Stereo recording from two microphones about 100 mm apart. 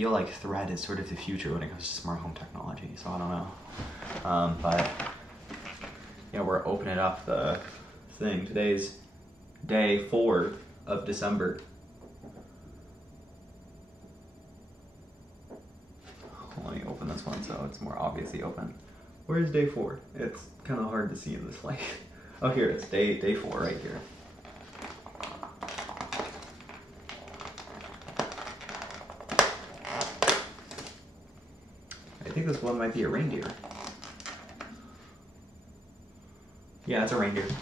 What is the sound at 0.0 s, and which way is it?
Speech, 10° right (ahead or behind).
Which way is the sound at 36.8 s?
10° right (ahead or behind).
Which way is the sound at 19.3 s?
15° right (ahead or behind).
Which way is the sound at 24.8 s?
5° right (ahead or behind).